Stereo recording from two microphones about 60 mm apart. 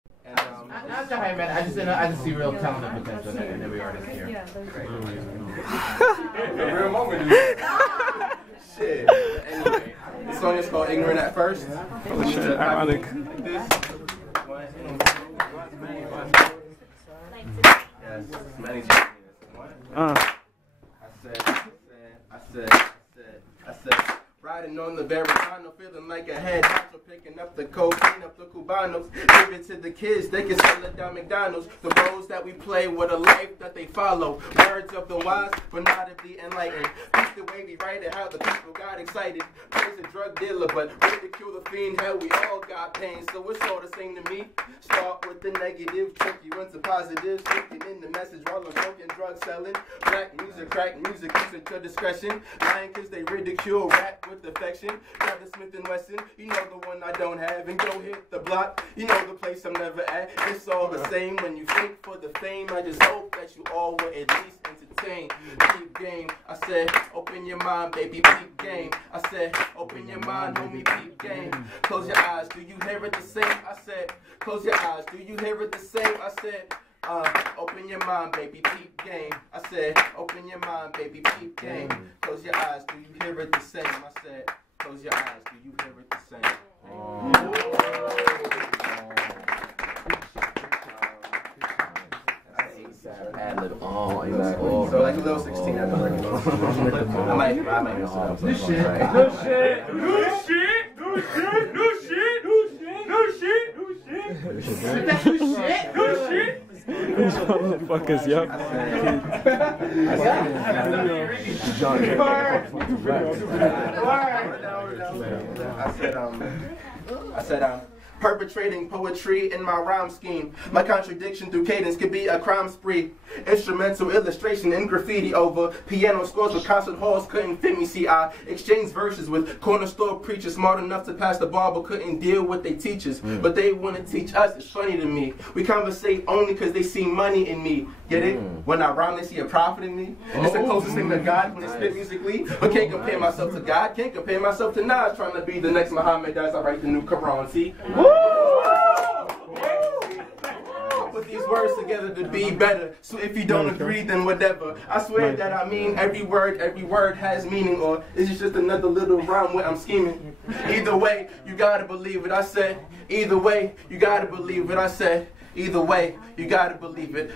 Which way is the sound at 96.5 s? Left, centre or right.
Right.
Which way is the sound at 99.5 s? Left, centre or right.
Centre.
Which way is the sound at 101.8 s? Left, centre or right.
Centre.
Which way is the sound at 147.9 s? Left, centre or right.
Centre.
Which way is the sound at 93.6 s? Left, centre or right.
Right.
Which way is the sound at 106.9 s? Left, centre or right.
Right.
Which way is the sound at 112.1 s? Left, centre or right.
Centre.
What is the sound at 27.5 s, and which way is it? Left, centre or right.
Speech, centre.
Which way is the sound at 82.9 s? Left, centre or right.
Centre.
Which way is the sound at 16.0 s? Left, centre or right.
Centre.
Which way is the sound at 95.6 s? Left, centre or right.
Centre.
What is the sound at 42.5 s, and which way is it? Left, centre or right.
Speech, centre.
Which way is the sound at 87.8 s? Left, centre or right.
Centre.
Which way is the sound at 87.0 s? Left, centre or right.
Right.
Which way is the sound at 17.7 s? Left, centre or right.
Centre.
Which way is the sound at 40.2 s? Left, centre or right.
Centre.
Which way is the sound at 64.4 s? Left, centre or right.
Centre.